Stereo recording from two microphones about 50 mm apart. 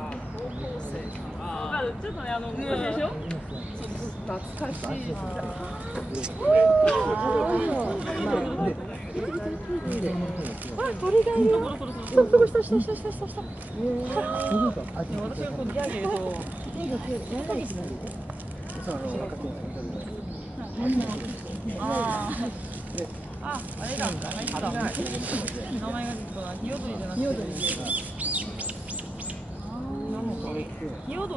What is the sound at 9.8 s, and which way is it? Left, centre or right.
Speech, right.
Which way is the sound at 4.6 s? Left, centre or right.
Right.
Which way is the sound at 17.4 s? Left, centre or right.
Right.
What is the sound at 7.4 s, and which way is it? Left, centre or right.
Speech, right.